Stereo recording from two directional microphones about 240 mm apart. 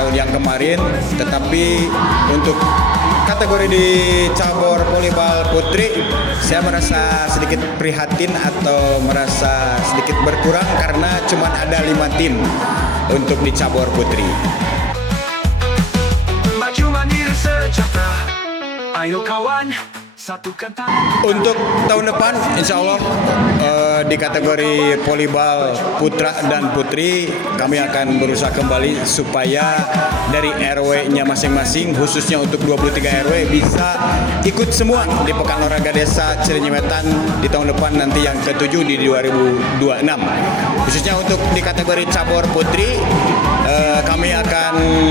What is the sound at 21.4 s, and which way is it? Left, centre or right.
Speech, left.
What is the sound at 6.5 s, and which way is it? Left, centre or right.
Speech, left.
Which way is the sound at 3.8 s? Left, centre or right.
Left.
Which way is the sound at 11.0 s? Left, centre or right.
Left.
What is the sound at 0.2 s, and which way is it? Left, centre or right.
Music, left.